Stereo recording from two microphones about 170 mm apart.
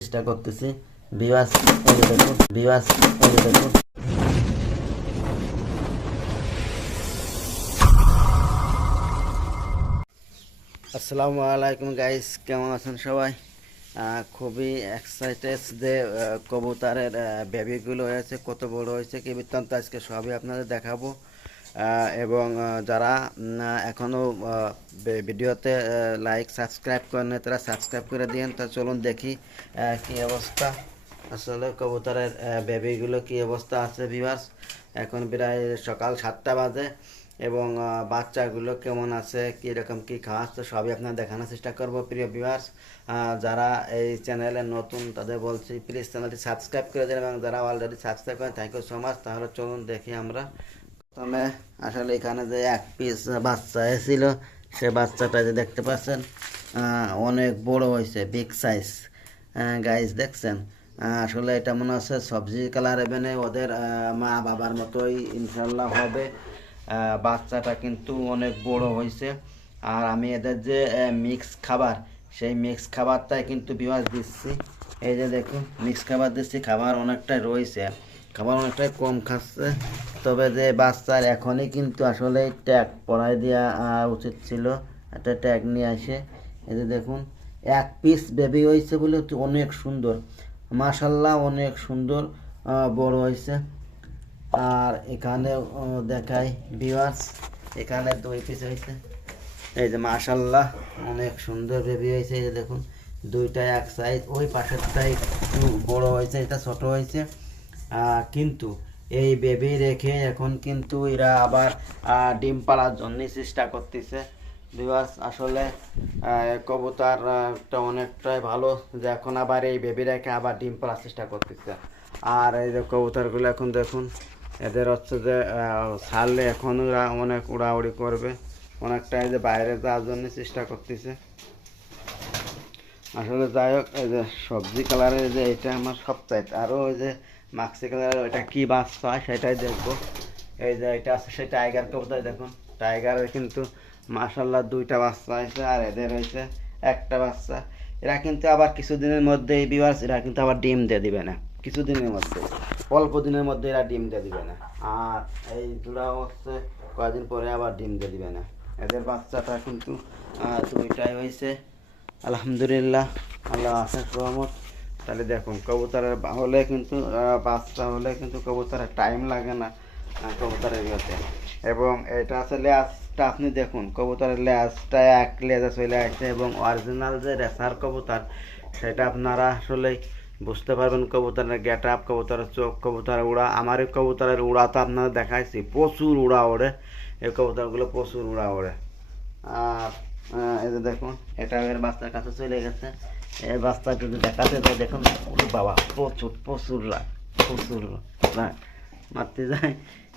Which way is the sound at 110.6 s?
30° right (ahead or behind).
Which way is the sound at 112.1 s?
10° right (ahead or behind).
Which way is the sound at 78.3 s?
25° right (ahead or behind).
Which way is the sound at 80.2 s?
20° right (ahead or behind).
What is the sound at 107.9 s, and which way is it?
Speech, 30° right (ahead or behind).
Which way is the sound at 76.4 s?
Centre (ahead or behind).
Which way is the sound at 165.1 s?
15° right (ahead or behind).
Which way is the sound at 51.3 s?
25° right (ahead or behind).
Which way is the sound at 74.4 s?
25° right (ahead or behind).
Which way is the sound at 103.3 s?
30° right (ahead or behind).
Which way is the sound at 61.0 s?
25° right (ahead or behind).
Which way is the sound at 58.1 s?
5° right (ahead or behind).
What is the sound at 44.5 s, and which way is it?
Speech, 20° right (ahead or behind).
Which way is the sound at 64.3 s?
50° right (ahead or behind).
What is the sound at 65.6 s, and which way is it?
Speech, 35° right (ahead or behind).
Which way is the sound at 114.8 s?
20° right (ahead or behind).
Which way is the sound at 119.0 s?
20° right (ahead or behind).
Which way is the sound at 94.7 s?
30° right (ahead or behind).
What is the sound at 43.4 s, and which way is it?
Speech, 25° right (ahead or behind).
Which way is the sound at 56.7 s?
25° right (ahead or behind).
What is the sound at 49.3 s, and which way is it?
Speech, 30° right (ahead or behind).